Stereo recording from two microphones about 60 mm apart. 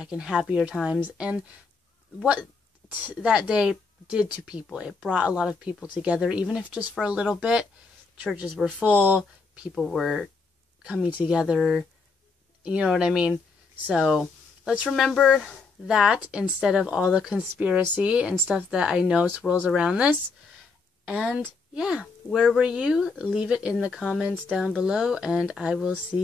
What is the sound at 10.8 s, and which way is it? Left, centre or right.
Speech, centre.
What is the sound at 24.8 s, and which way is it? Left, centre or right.
Speech, centre.